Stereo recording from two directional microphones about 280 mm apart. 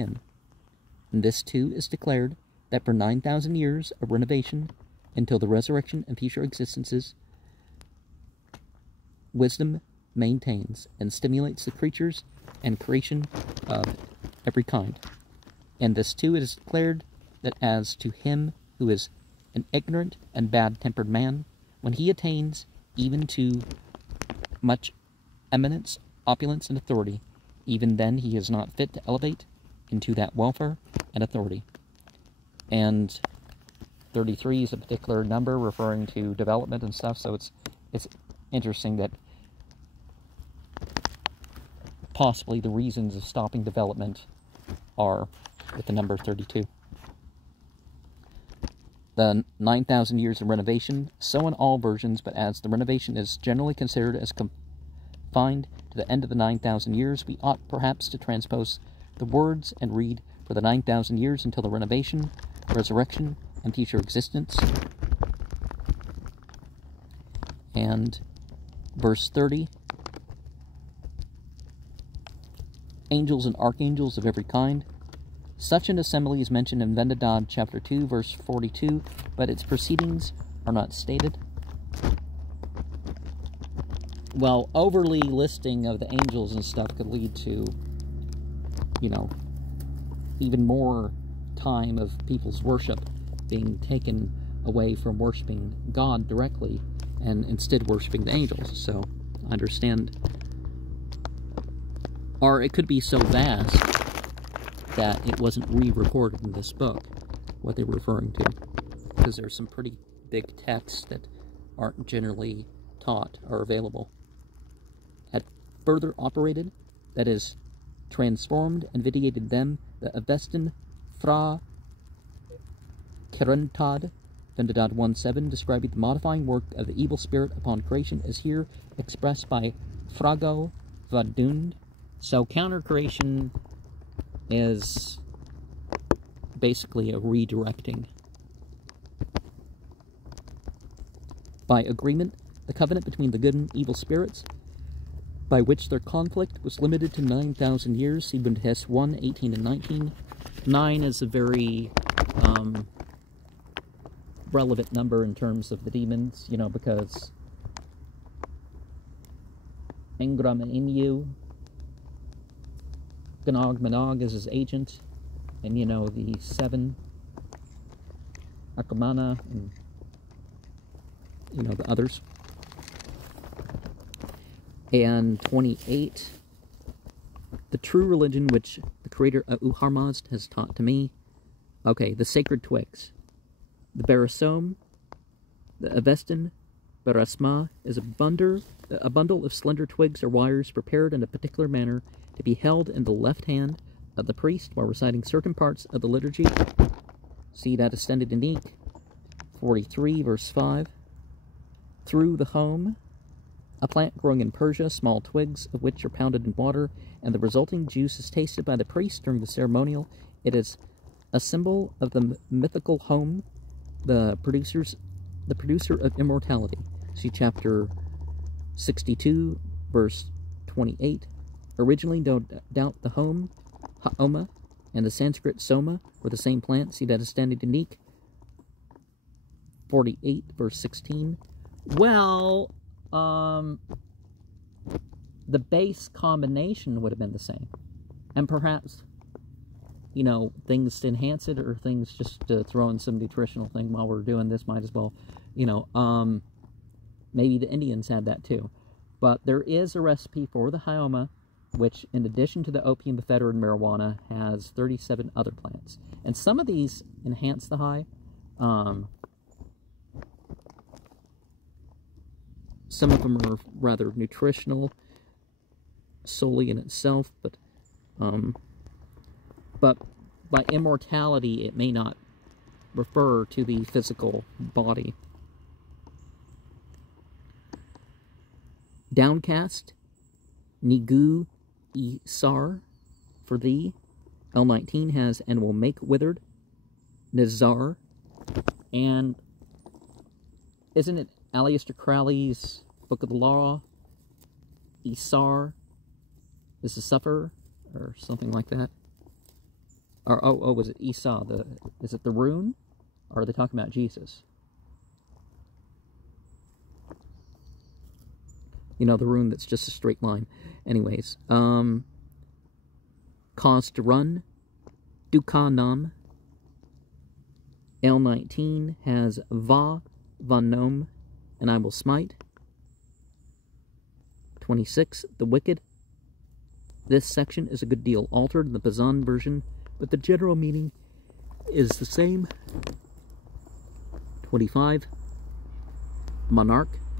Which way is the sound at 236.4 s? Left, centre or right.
Centre.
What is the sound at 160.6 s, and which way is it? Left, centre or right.
Speech, centre.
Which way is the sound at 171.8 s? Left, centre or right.
Centre.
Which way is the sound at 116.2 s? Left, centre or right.
Centre.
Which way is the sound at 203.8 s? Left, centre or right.
Centre.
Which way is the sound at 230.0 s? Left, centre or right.
Centre.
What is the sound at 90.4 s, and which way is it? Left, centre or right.
Speech, centre.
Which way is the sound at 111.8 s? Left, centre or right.
Centre.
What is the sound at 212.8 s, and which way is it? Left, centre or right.
Speech, right.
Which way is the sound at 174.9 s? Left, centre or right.
Centre.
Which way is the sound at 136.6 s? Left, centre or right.
Centre.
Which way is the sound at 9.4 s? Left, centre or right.
Centre.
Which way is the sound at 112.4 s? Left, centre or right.
Centre.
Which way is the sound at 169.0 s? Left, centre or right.
Centre.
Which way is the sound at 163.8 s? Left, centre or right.
Centre.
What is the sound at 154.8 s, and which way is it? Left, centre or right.
Speech, right.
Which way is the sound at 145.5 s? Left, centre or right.
Centre.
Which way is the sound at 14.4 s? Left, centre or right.
Centre.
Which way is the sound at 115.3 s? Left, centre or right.
Centre.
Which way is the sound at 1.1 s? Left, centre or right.
Centre.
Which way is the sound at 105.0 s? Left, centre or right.
Centre.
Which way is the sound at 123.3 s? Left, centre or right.
Centre.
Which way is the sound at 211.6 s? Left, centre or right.
Right.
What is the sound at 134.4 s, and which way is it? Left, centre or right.
Speech, centre.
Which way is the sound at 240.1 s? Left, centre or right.
Centre.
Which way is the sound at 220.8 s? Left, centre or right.
Centre.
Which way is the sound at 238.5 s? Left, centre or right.
Right.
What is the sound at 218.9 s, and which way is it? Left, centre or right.
Speech, centre.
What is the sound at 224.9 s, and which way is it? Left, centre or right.
Speech, centre.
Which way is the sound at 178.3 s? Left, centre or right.
Centre.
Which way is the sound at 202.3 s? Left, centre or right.
Centre.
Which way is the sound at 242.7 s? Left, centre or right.
Right.